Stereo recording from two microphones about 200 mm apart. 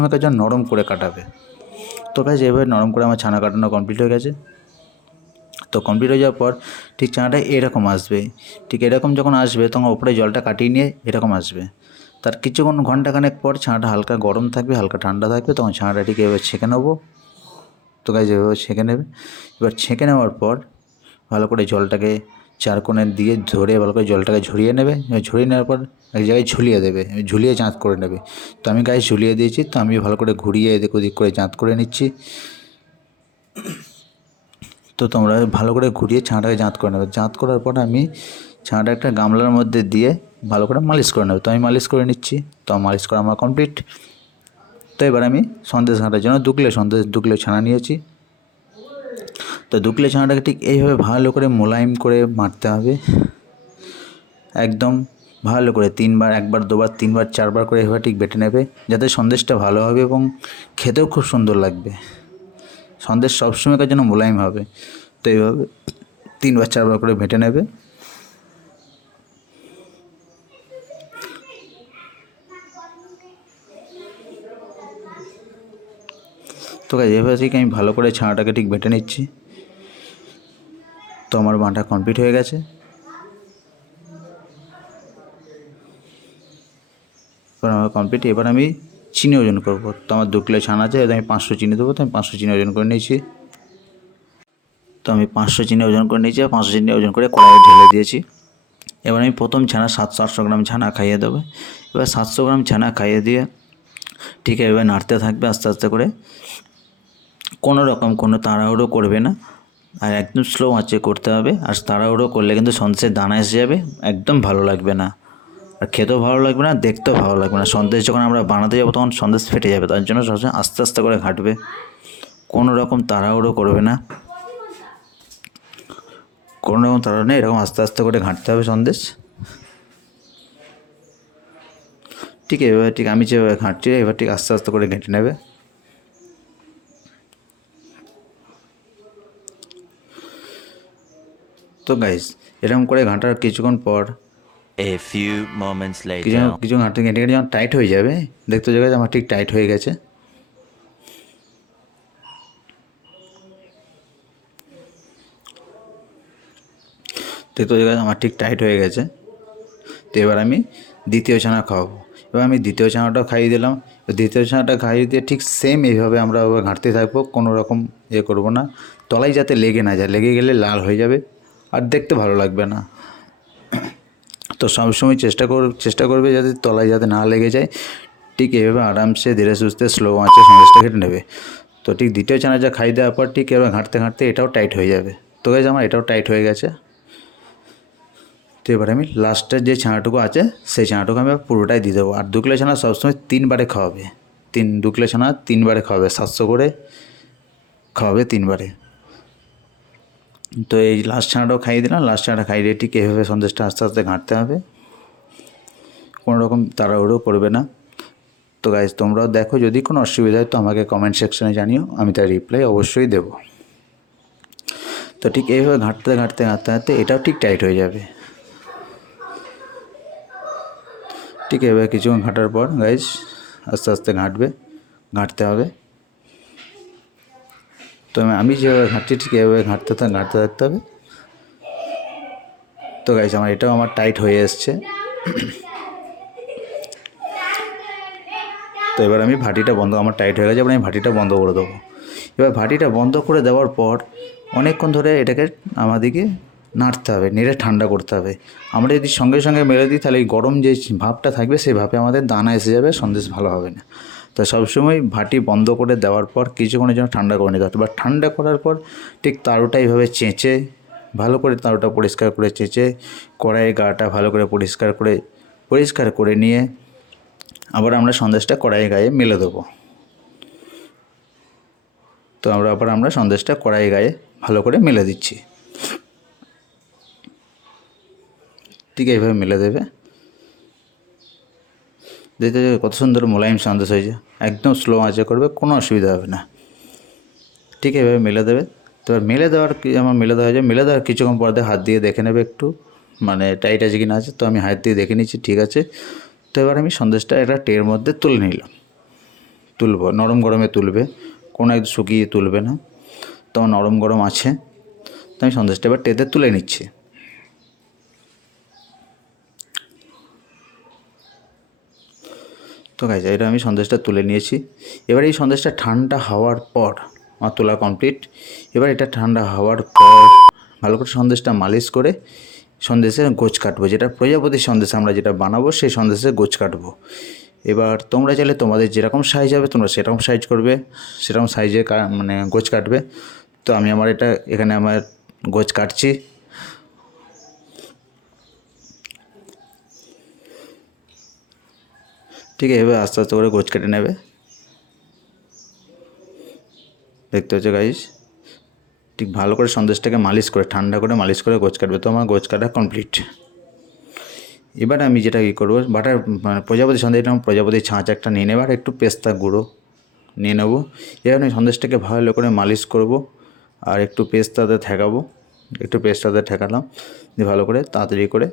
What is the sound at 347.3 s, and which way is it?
Speech, 50° left (ahead or behind).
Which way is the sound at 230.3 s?
55° left (ahead or behind).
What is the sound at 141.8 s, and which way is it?
Speech, 50° left (ahead or behind).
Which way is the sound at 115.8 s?
50° left (ahead or behind).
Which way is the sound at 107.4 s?
50° left (ahead or behind).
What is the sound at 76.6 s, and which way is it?
A man's voice, 50° left (ahead or behind).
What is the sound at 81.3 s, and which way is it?
A man's voice, 50° left (ahead or behind).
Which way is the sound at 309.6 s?
55° left (ahead or behind).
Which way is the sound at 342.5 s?
50° left (ahead or behind).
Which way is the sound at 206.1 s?
50° left (ahead or behind).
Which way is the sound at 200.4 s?
50° left (ahead or behind).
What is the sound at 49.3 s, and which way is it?
Speech, 50° left (ahead or behind).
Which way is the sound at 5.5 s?
50° left (ahead or behind).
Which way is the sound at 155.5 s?
50° left (ahead or behind).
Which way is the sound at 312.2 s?
50° left (ahead or behind).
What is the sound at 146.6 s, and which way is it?
Speech, 50° left (ahead or behind).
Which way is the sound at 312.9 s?
50° left (ahead or behind).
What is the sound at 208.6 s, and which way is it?
Speech, 50° left (ahead or behind).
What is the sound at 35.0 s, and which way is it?
Speech, 50° left (ahead or behind).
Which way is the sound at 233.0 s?
50° left (ahead or behind).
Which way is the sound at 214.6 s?
50° left (ahead or behind).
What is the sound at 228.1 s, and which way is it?
Speech, 50° left (ahead or behind).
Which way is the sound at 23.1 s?
50° left (ahead or behind).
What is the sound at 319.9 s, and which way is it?
Speech, centre (ahead or behind).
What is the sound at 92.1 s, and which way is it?
Speech, 50° left (ahead or behind).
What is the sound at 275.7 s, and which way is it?
Sneeze, 45° left (ahead or behind).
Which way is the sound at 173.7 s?
35° left (ahead or behind).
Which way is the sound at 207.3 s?
50° left (ahead or behind).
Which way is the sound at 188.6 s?
55° left (ahead or behind).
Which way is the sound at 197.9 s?
50° left (ahead or behind).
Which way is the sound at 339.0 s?
50° left (ahead or behind).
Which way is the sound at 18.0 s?
50° left (ahead or behind).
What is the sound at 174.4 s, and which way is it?
Speech, 55° left (ahead or behind).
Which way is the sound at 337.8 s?
45° left (ahead or behind).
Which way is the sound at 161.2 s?
50° left (ahead or behind).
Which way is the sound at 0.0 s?
50° left (ahead or behind).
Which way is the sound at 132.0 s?
50° left (ahead or behind).